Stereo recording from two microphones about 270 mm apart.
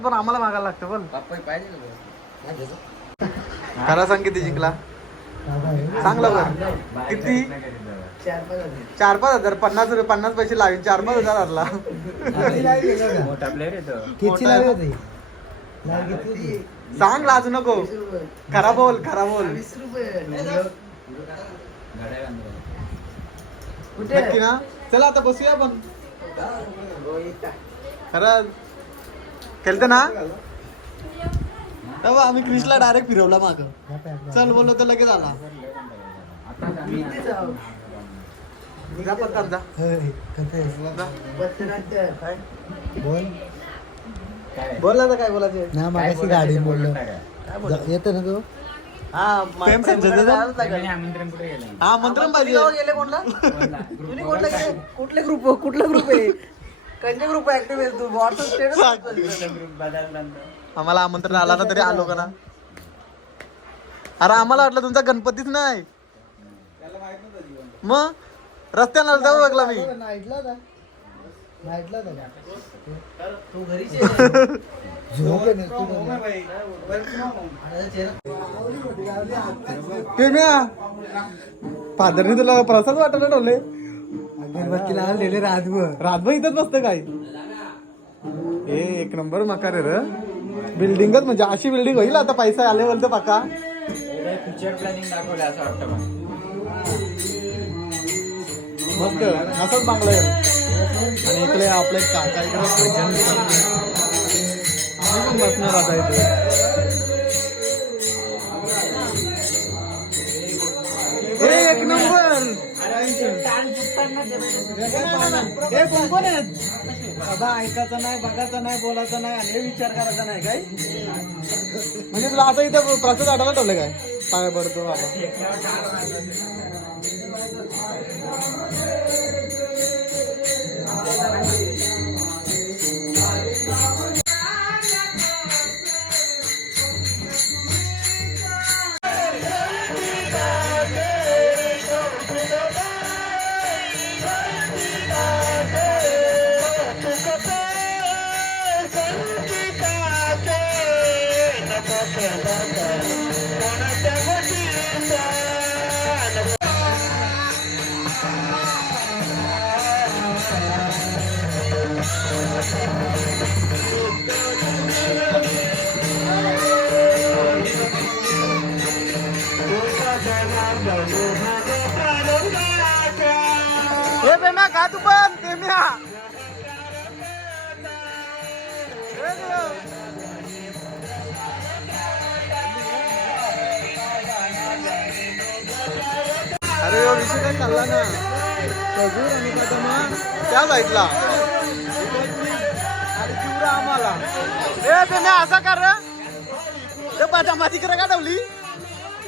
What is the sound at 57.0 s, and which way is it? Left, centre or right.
Speech, centre.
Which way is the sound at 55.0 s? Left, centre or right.
Centre.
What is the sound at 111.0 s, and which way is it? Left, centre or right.
Jingle bell, centre.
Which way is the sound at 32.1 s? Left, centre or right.
Left.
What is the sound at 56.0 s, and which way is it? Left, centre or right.
Speech, centre.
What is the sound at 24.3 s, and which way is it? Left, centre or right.
Speech, centre.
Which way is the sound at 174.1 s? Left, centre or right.
Centre.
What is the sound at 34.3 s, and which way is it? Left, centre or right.
A man's voice, left.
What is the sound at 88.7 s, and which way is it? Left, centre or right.
Music, centre.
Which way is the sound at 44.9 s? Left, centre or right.
Centre.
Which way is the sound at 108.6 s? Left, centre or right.
Centre.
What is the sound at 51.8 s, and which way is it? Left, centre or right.
Speech, left.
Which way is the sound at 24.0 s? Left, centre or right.
Centre.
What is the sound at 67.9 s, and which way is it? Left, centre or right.
A man's voice, centre.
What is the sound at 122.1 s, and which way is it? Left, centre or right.
Jingle bell, centre.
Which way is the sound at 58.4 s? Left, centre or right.
Left.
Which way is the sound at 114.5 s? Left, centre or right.
Centre.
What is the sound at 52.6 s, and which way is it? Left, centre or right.
Speech, centre.